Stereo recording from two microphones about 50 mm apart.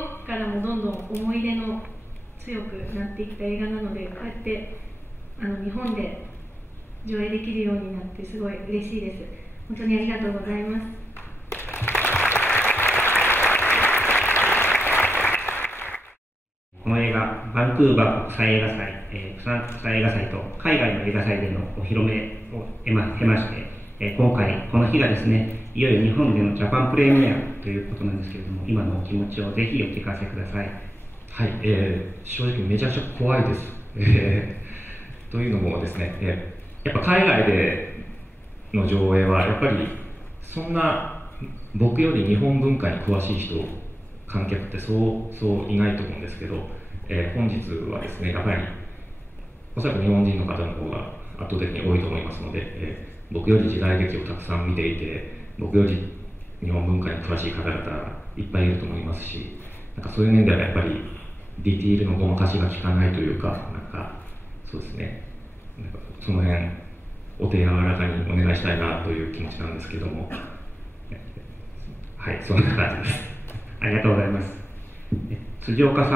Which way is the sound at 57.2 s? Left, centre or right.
Right.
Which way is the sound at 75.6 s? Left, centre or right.
Right.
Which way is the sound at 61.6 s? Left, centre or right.
Right.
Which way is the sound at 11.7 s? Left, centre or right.
Left.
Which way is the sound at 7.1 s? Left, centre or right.
Right.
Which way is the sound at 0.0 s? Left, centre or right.
Left.